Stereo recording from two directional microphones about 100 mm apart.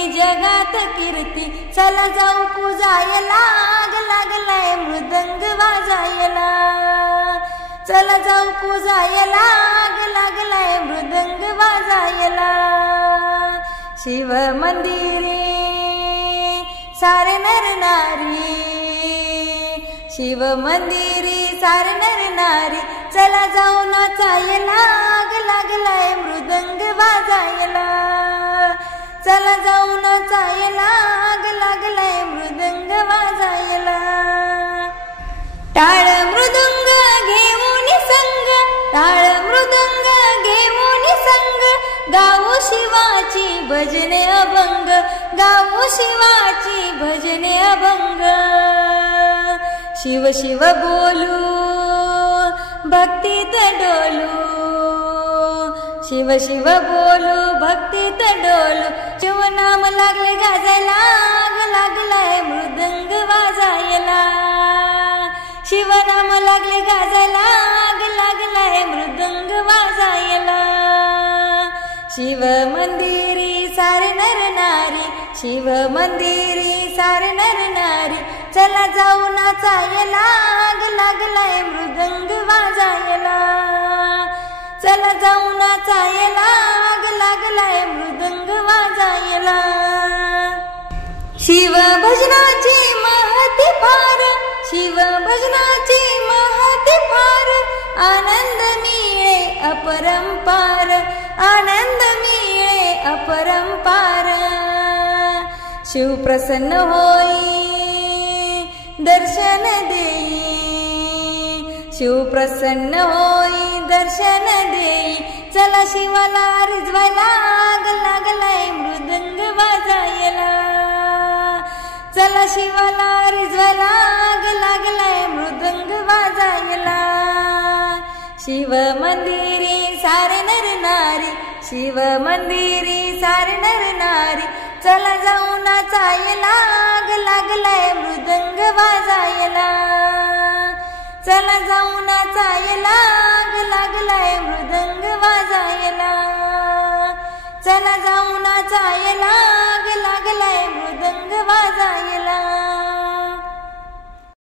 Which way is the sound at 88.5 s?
45° left (ahead or behind).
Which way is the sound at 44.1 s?
45° left (ahead or behind).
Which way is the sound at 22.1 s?
35° left (ahead or behind).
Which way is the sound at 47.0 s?
50° left (ahead or behind).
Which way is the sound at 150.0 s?
40° left (ahead or behind).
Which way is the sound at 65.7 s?
75° left (ahead or behind).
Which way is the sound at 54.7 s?
55° left (ahead or behind).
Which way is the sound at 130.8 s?
40° left (ahead or behind).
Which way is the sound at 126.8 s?
25° left (ahead or behind).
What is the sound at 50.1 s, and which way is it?
Speech, 55° left (ahead or behind).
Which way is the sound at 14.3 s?
30° left (ahead or behind).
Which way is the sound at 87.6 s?
45° left (ahead or behind).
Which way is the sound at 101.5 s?
15° left (ahead or behind).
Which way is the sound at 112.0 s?
40° left (ahead or behind).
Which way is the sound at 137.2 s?
35° left (ahead or behind).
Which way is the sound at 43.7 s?
35° left (ahead or behind).